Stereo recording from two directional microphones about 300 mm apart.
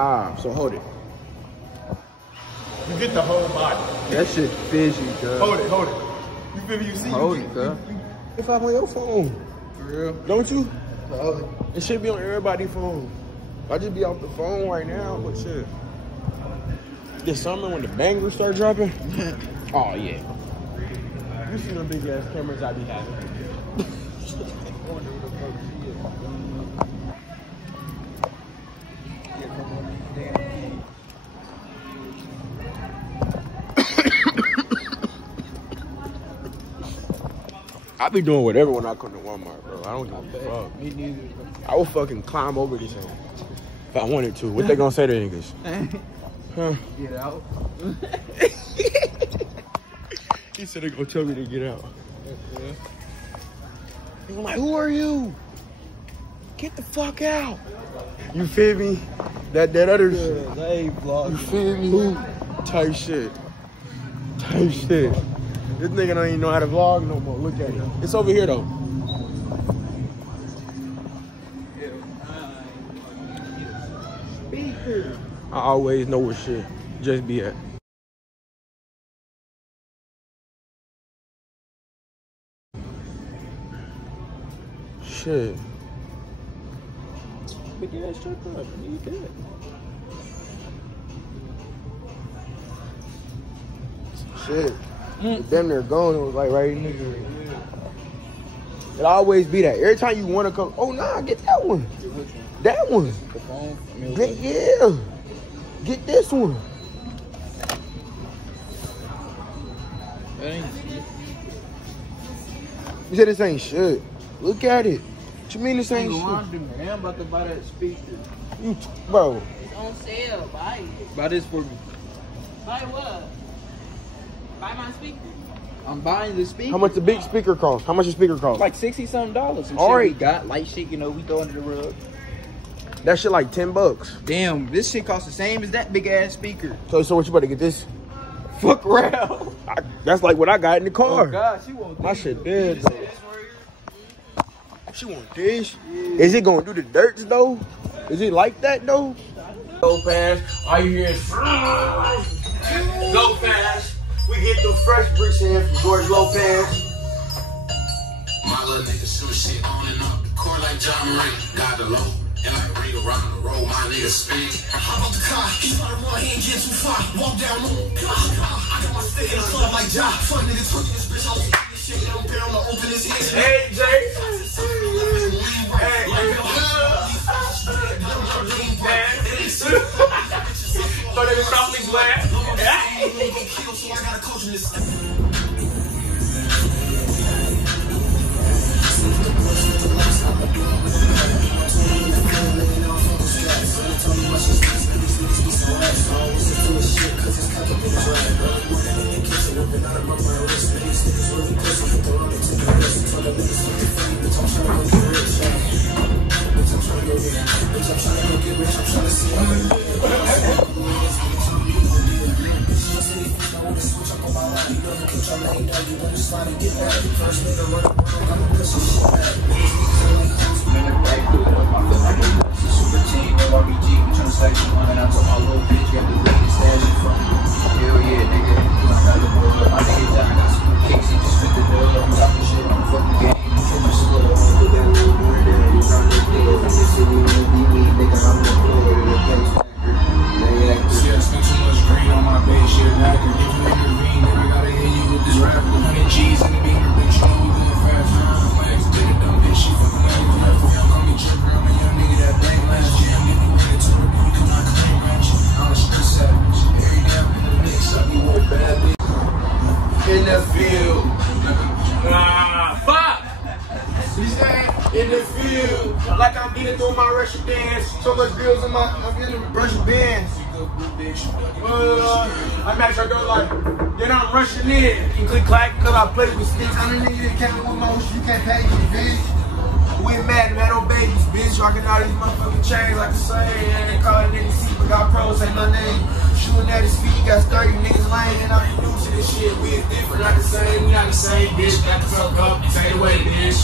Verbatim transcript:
Ah, so hold it. You get the whole body. That shit fishy, cuz. Hold it, hold it. You feel me? You see? Hold you, it, cuz. If I'm on your phone. For real? Don't you? Hold it. It should be on everybody's phone. I just be off the phone right now, but shit. This summer when the bangers start dropping. Oh, yeah. You see them big ass cameras I be having. I be doing whatever when I come to Walmart, bro. I don't give a fuck. Me neither. I will fucking climb over this thing if I wanted to. What they gonna say to niggas? Huh? Get out. He said they gonna tell me to get out. Yeah. I'm like, who are you? Get the fuck out. You feel me? That that other yeah, shit. That ain't vlogging. You feel me? Type shit. Type shit. This nigga don't even know how to vlog no more. Look at it. It's over here though. I always know where shit just be at. Shit. But get that shit up. You did. Shit. Mm. Them they're gone. It was like right in nigga. It always be that. Every time you want to come, oh nah, get that one. That one. The phone. I mean, get, yeah. Get this one. Thanks. You said this ain't shit. Look at it. What you mean this ain't shit? I'm about to buy that speaker. You, bro. It's on sale. Buy it. Buy this for me. Buy what? Buy my speaker. I'm buying the speaker. How much the big speaker cost? How much the speaker cost? Like sixty something dollars. Some All shit right. we got light shit, you know, we throw under the rug. That shit like ten bucks. Damn, this shit costs the same as that big ass speaker. So, so what you about to get this? Fuck around. I, that's like what I got in the car. Oh God, she want my shit dead though. She want this. Yeah. Is it gonna do the dirts though? Is it like that though? Go fast. All you hear is go fast. We get the fresh bricks in from George Lopez. My little nigga shoot shit on and up the court like John Moran. Got the low. And I ring around the road, my niggas spin. Hop out the car, he started running, he ain't get too far. Walk down, on I got my stick in the club like Ja. Fun nigga took this bitch, I was this shit. I'm down to open his head. Hey, Jay. Hey, so they probably glad. So I gotta coach him this. In the field. Ah, fuck! You saying? In the field. Like I'm getting through my Russian dance. So much bills in my I'm in the Russian bands. Uh, I match her girl like, then I'm rushing in. You click clack, cause I play with sticks. I'm the nigga that came with my own shit, you can't pay me, bitch. We mad, metal babies, bitch. Rocking all these motherfucking chains like the same. And they call it niggas C, but got pros, ain't no name. Shooting at his feet, got thirty niggas laying, and I'm new to this shit. We is different, not the same, we not the same, bitch. Got the fuck up, take it away, bitch.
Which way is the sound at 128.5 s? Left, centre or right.
Left.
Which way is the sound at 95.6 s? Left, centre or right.
Centre.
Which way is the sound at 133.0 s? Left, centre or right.
Centre.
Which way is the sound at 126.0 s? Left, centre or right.
Centre.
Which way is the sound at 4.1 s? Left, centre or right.
Centre.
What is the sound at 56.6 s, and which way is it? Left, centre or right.
Speech, centre.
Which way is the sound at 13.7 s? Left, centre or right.
Centre.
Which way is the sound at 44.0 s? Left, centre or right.
Centre.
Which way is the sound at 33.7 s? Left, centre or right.
Centre.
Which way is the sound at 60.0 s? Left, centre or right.
Centre.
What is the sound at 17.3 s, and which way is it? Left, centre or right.
A man's voice, centre.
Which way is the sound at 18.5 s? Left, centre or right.
Centre.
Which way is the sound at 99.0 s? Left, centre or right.
Centre.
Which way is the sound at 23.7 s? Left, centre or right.
Centre.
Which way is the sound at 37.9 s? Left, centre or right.
Centre.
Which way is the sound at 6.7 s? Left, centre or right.
Centre.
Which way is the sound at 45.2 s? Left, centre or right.
Centre.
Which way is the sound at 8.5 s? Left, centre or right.
Centre.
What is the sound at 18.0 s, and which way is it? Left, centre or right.
Speech, right.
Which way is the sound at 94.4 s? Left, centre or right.
Centre.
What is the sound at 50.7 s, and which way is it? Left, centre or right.
Speech, centre.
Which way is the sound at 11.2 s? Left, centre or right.
Centre.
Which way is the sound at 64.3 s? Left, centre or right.
Centre.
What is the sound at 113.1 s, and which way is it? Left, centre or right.
Speech, centre.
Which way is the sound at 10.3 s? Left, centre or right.
Right.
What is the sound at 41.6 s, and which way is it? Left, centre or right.
Speech, centre.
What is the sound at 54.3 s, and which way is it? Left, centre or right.
Speech, centre.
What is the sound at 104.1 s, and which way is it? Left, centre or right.
A man's voice, centre.